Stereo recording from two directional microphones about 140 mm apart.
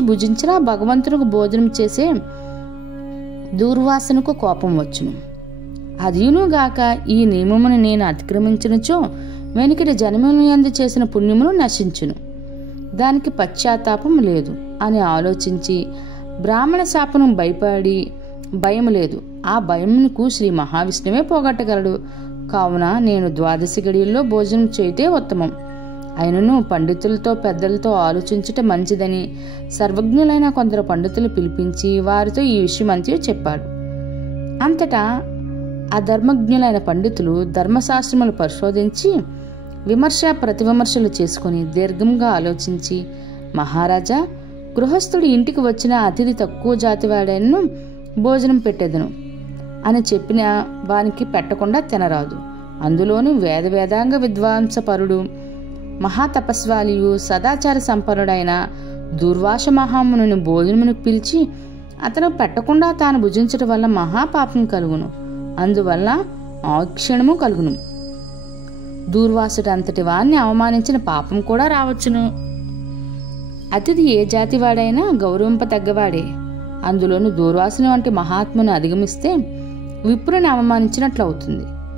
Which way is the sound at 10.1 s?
20° right (ahead or behind).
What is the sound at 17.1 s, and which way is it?
Speech, 20° right (ahead or behind).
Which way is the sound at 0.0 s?
30° right (ahead or behind).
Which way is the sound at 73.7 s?
40° right (ahead or behind).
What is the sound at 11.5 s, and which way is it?
A woman's voice, 30° right (ahead or behind).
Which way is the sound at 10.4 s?
30° right (ahead or behind).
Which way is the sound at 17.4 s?
35° right (ahead or behind).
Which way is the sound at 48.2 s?
30° right (ahead or behind).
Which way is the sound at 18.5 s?
20° right (ahead or behind).